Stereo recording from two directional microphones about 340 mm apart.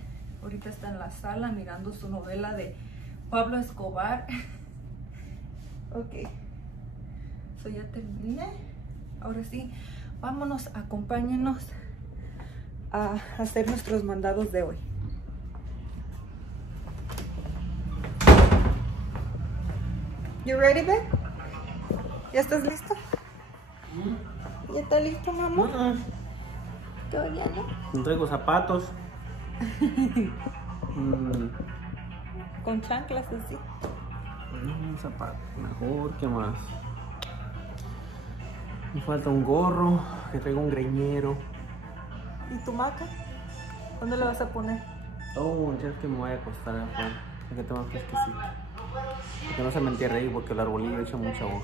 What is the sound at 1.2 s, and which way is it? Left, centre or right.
A woman's voice, centre.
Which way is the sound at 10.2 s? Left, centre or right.
Centre.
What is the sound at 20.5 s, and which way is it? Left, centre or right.
Speech, centre.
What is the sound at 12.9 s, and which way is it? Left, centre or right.
A woman's voice, centre.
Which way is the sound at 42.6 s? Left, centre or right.
Centre.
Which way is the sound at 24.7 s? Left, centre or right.
Centre.